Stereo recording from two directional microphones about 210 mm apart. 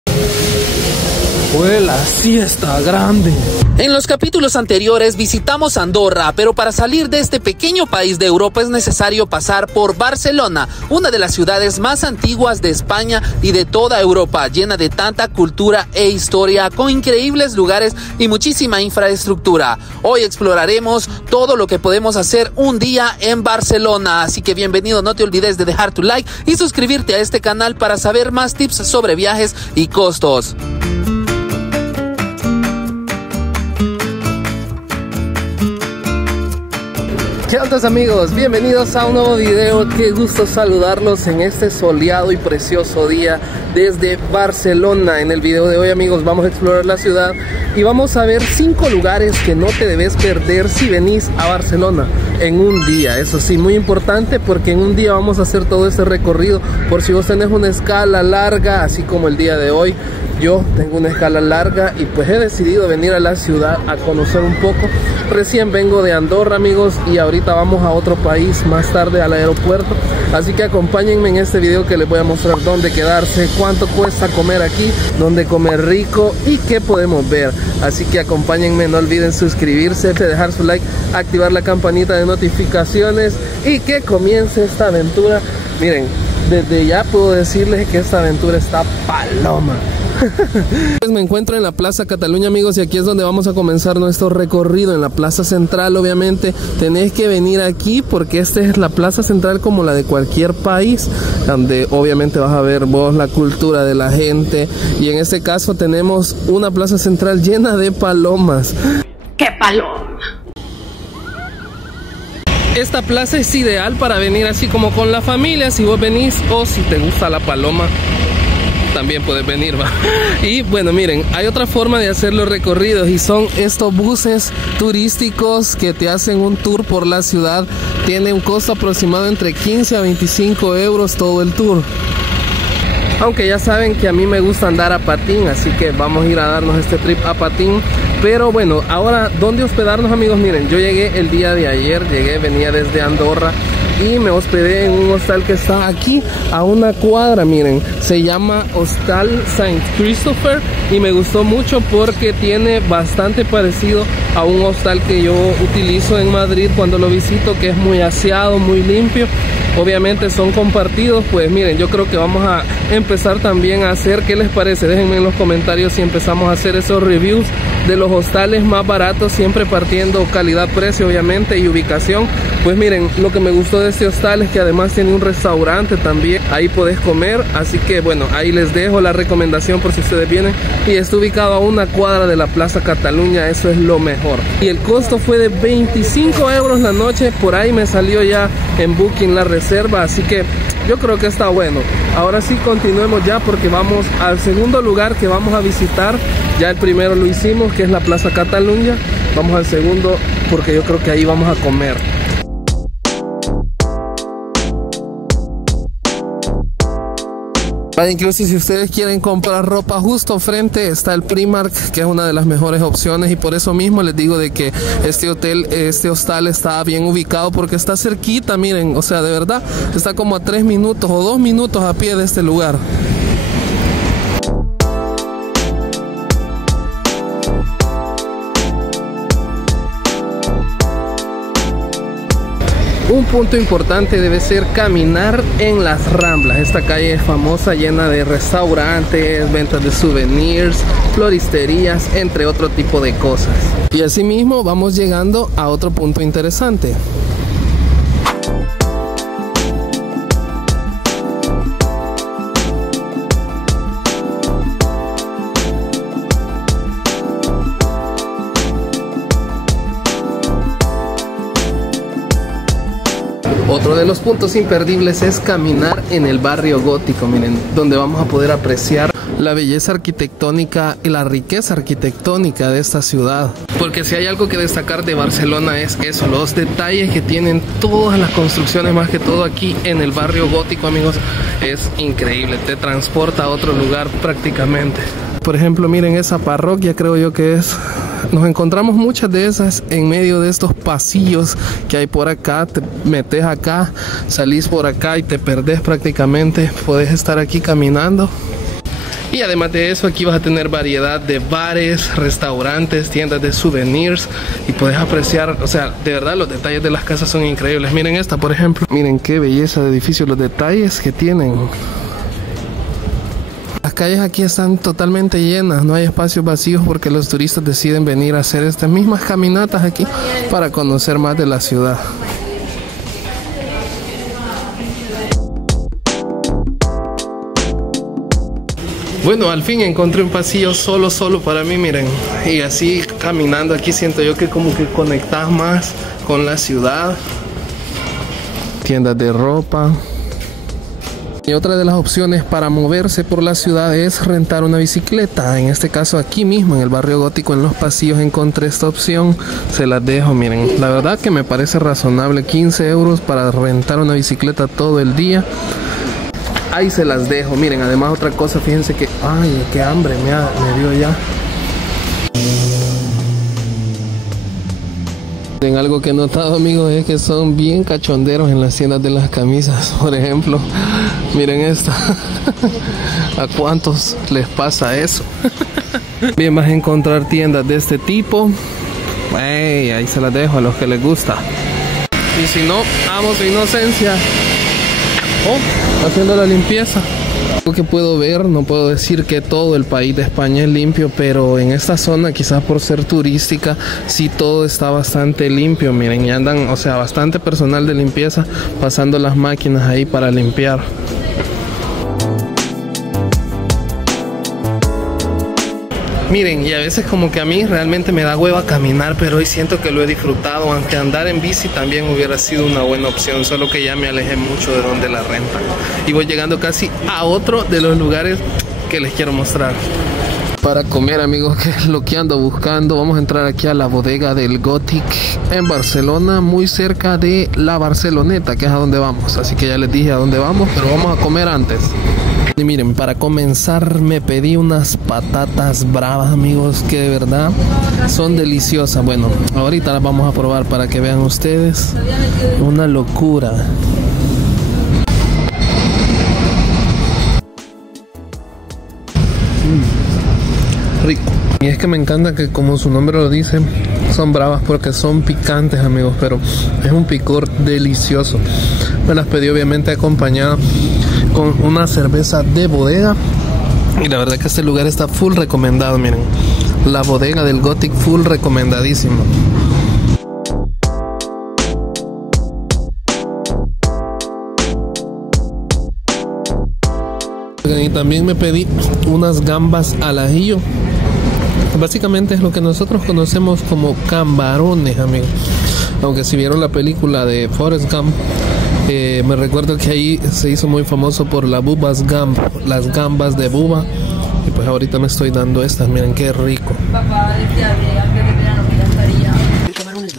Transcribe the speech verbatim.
Huela, sí está grande. En los capítulos anteriores visitamos Andorra, pero para salir de este pequeño país de Europa es necesario pasar por Barcelona, una de las ciudades más antiguas de España y de toda Europa, llena de tanta cultura e historia, con increíbles lugares y muchísima infraestructura. Hoy exploraremos todo lo que podemos hacer un día en Barcelona, así que bienvenido, no te olvides de dejar tu like y suscribirte a este canal para saber más tips sobre viajes y costos. ¿Qué onda, amigos? Bienvenidos a un nuevo video. Qué gusto saludarlos en este soleado y precioso día desde Barcelona. En el video de hoy, amigos, vamos a explorar la ciudad y vamos a ver cinco lugares que no te debes perder si venís a Barcelona en un día. Eso sí, muy importante, porque en un día vamos a hacer todo este recorrido. Por si vos tenés una escala larga, así como el día de hoy, yo tengo una escala larga y pues he decidido venir a la ciudad a conocer un poco. Recién vengo de Andorra, amigos, y ahorita vamos a otro país más tarde, al aeropuerto. Así que acompáñenme en este video que les voy a mostrar dónde quedarse, cuánto cuesta comer aquí, dónde comer rico y qué podemos ver. Así que acompáñenme, no olviden suscribirse, dejar su like, activar la campanita de notificaciones y que comience esta aventura. Miren, desde ya puedo decirles que esta aventura está paloma. Pues me encuentro en la Plaza Cataluña, amigos, y aquí es donde vamos a comenzar nuestro recorrido. En la Plaza Central, obviamente, tenés que venir aquí porque esta es la Plaza Central como la de cualquier país, donde obviamente vas a ver vos la cultura de la gente. Y en este caso tenemos una Plaza Central llena de palomas. ¡Qué paloma! Esta plaza es ideal para venir así como con la familia, si vos venís, o si te gusta la paloma, también puedes venir, va. Y bueno, miren, hay otra forma de hacer los recorridos y son estos buses turísticos que te hacen un tour por la ciudad. Tiene un costo aproximado entre quince a veinticinco euros todo el tour. Aunque ya saben que a mí me gusta andar a patín, así que vamos a ir a darnos este trip a patín. Pero bueno, ahora, ¿dónde hospedarnos, amigos? Miren, yo llegué el día de ayer, llegué, venía desde Andorra y me hospedé en un hostal que está aquí a una cuadra, miren, se llama Hostal Saint Christopher y me gustó mucho porque tiene bastante parecido a un hostal que yo utilizo en Madrid cuando lo visito, que es muy aseado, muy limpio. Obviamente son compartidos. Pues miren, yo creo que vamos a empezar también a hacer, ¿qué les parece? Déjenme en los comentarios si empezamos a hacer esos reviews de los hostales más baratos, siempre partiendo calidad-precio obviamente y ubicación. Pues miren, lo que me gustó de este hostal es que además tiene un restaurante también, ahí podés comer, así que bueno, ahí les dejo la recomendación por si ustedes vienen. Y está ubicado a una cuadra de la Plaza Cataluña, eso es lo mejor. Y el costo fue de veinticinco euros la noche, por ahí me salió ya en Booking la reserva, así que yo creo que está bueno. Ahora sí, continuemos ya porque vamos al segundo lugar que vamos a visitar. Ya el primero lo hicimos, que es la Plaza Cataluña. Vamos al segundo porque yo creo que ahí vamos a comer. Incluso si ustedes quieren comprar ropa, justo frente está el Primark, que es una de las mejores opciones, y por eso mismo les digo de que este hotel, este hostal está bien ubicado porque está cerquita, miren, o sea, de verdad está como a tres minutos o dos minutos a pie de este lugar. Un punto importante debe ser caminar en las Ramblas. Esta calle es famosa, llena de restaurantes, ventas de souvenirs, floristerías, entre otro tipo de cosas. Y asimismo vamos llegando a otro punto interesante. Otro de los puntos imperdibles es caminar en el barrio gótico, miren, donde vamos a poder apreciar la belleza arquitectónica y la riqueza arquitectónica de esta ciudad. Porque si hay algo que destacar de Barcelona es eso, los detalles que tienen todas las construcciones, más que todo aquí en el barrio gótico, amigos, es increíble, te transporta a otro lugar prácticamente. Por ejemplo, miren esa parroquia, creo yo que es... Nos encontramos muchas de esas en medio de estos pasillos que hay por acá. Te metes acá, salís por acá y te perdés prácticamente. Podés estar aquí caminando. Y además de eso, aquí vas a tener variedad de bares, restaurantes, tiendas de souvenirs. Y puedes apreciar, o sea, de verdad los detalles de las casas son increíbles. Miren esta, por ejemplo. Miren qué belleza de edificio, los detalles que tienen. Las calles aquí están totalmente llenas, no hay espacios vacíos porque los turistas deciden venir a hacer estas mismas caminatas aquí para conocer más de la ciudad. Bueno, al fin encontré un pasillo solo, solo para mí, miren. Y así caminando aquí siento yo que como que conectas más con la ciudad. Tiendas de ropa. Y otra de las opciones para moverse por la ciudad es rentar una bicicleta. En este caso aquí mismo en el barrio gótico, en los pasillos, encontré esta opción. Se las dejo, miren. La verdad que me parece razonable, quince euros para rentar una bicicleta todo el día. Ahí se las dejo, miren. Además otra cosa, fíjense que... Ay, qué hambre me, ha, me dio ya. Miren, algo que he notado, amigos, es que son bien cachonderos en las tiendas de las camisas. Por ejemplo, miren esta. ¿A cuántos les pasa eso? Bien, vas a encontrar tiendas de este tipo. Hey, ahí se las dejo a los que les gusta. Y si no, amo su inocencia. Oh, haciendo la limpieza. Lo que puedo ver, no puedo decir que todo el país de España es limpio, pero en esta zona, quizás por ser turística, sí todo está bastante limpio. Miren, y andan, o sea, bastante personal de limpieza pasando las máquinas ahí para limpiar. Miren, y a veces como que a mí realmente me da hueva caminar, pero hoy siento que lo he disfrutado, aunque andar en bici también hubiera sido una buena opción, solo que ya me alejé mucho de donde la rentan. Y voy llegando casi a otro de los lugares que les quiero mostrar. Para comer, amigos, que es lo que ando buscando, vamos a entrar aquí a la bodega del Gòtic en Barcelona, muy cerca de la Barceloneta, que es a donde vamos. Así que ya les dije a dónde vamos, pero vamos a comer antes. Y miren, para comenzar me pedí unas patatas bravas, amigos, que de verdad son deliciosas. Bueno, ahorita las vamos a probar para que vean ustedes. Una locura. Mm, rico. Y es que me encanta que, como su nombre lo dice, son bravas porque son picantes, amigos, pero es un picor delicioso. Me las pedí obviamente acompañada con una cerveza de bodega y la verdad que este lugar está full recomendado. Miren, la bodega del Gòtic full recomendadísimo. Y también me pedí unas gambas al ajillo. Básicamente es lo que nosotros conocemos como camarones, amigos. Aunque si vieron la película de Forrest Gump, Eh, me recuerdo que ahí se hizo muy famoso por las bubas gump, las gambas de buba. Y pues ahorita me estoy dando estas, miren qué rico.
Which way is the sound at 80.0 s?
5° left (ahead or behind).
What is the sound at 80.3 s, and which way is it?
Speech, 15° left (ahead or behind).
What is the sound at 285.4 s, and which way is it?
Speech, 10° right (ahead or behind).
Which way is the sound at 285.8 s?
10° right (ahead or behind).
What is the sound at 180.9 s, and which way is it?
Speech, centre (ahead or behind).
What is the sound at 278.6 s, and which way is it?
Speech, 10° left (ahead or behind).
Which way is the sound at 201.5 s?
Centre (ahead or behind).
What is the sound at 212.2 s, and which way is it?
A man's voice, 30° right (ahead or behind).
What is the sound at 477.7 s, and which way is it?
Speech, 25° right (ahead or behind).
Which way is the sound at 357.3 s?
10° left (ahead or behind).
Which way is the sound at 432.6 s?
40° right (ahead or behind).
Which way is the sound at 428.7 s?
35° right (ahead or behind).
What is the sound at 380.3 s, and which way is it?
Speech, 10° right (ahead or behind).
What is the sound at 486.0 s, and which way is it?
Speech, 30° right (ahead or behind).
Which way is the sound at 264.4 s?
Centre (ahead or behind).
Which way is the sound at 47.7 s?
20° right (ahead or behind).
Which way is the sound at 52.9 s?
20° right (ahead or behind).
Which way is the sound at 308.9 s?
15° right (ahead or behind).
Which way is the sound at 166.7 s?
5° left (ahead or behind).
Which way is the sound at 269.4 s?
30° right (ahead or behind).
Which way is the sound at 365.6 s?
35° right (ahead or behind).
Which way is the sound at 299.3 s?
Centre (ahead or behind).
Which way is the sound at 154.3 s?
5° left (ahead or behind).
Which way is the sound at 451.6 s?
5° left (ahead or behind).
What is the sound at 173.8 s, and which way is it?
Speech, centre (ahead or behind).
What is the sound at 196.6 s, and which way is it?
Speech, 5° left (ahead or behind).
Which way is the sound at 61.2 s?
15° right (ahead or behind).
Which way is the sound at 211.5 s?
45° right (ahead or behind).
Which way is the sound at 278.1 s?
Centre (ahead or behind).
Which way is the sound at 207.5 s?
Centre (ahead or behind).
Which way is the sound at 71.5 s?
20° right (ahead or behind).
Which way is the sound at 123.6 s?
20° left (ahead or behind).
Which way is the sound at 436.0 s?
30° right (ahead or behind).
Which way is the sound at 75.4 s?
10° left (ahead or behind).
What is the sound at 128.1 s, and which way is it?
Speech, 30° left (ahead or behind).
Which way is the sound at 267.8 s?
5° left (ahead or behind).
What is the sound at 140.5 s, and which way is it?
Speech, 5° left (ahead or behind).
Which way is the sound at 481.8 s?
30° right (ahead or behind).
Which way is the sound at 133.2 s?
5° left (ahead or behind).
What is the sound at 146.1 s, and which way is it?
Speech, 15° left (ahead or behind).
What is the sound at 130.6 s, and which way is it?
Speech, 25° left (ahead or behind).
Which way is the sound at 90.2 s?
Centre (ahead or behind).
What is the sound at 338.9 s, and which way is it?
Speech, 15° right (ahead or behind).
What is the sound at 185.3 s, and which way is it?
Speech, 5° left (ahead or behind).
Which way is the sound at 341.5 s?
20° right (ahead or behind).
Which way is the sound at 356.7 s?
10° left (ahead or behind).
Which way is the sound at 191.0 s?
Centre (ahead or behind).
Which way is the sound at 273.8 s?
5° left (ahead or behind).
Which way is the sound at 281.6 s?
10° left (ahead or behind).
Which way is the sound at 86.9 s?
15° left (ahead or behind).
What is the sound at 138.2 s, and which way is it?
Speech, 5° left (ahead or behind).